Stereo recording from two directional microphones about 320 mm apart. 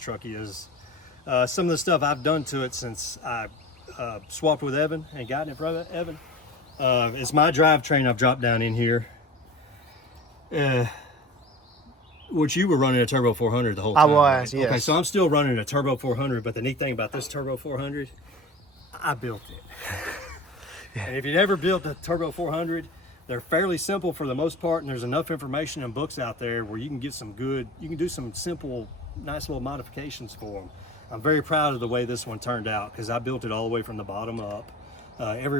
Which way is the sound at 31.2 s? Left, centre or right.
Left.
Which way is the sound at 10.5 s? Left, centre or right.
Left.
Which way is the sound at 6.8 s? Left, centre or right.
Left.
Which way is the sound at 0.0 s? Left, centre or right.
Left.